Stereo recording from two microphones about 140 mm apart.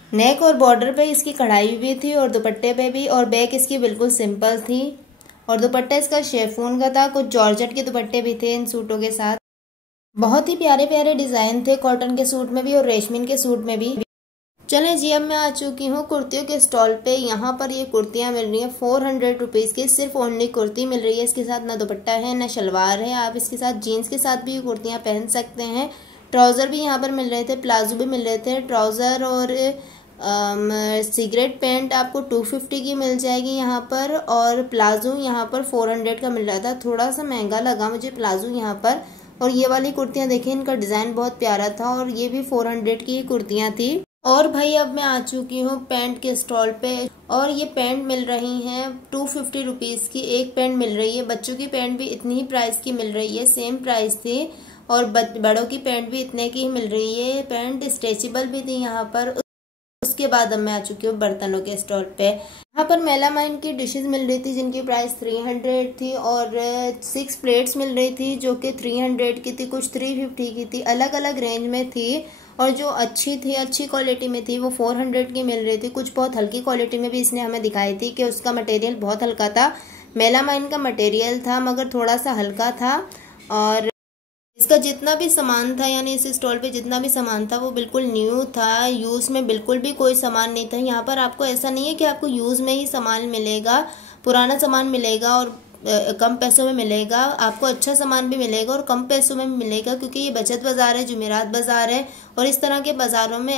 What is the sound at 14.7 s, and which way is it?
A woman's voice, 55° left (ahead or behind).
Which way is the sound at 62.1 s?
40° left (ahead or behind).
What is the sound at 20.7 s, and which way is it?
A woman's voice, 30° left (ahead or behind).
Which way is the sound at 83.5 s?
15° left (ahead or behind).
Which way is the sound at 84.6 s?
70° left (ahead or behind).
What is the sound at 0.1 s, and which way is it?
A woman's voice, 55° left (ahead or behind).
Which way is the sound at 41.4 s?
25° left (ahead or behind).